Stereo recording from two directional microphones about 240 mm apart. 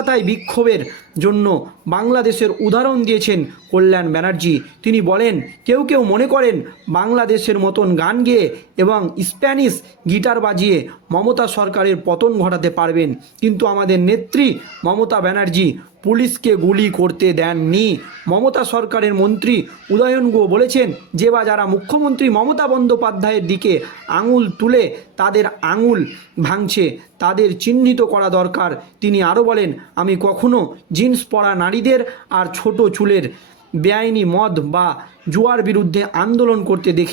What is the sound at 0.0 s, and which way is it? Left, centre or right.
A man's voice, right.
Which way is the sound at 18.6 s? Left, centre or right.
Right.